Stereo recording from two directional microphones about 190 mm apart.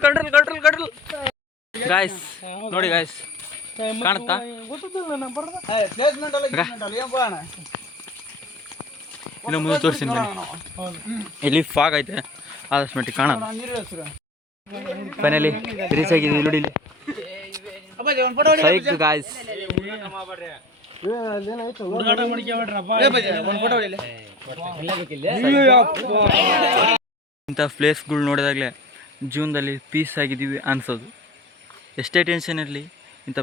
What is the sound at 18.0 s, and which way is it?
A man's voice, 55° right (ahead or behind).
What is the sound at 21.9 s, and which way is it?
A man's voice, 60° right (ahead or behind).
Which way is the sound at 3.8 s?
25° left (ahead or behind).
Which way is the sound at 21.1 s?
20° left (ahead or behind).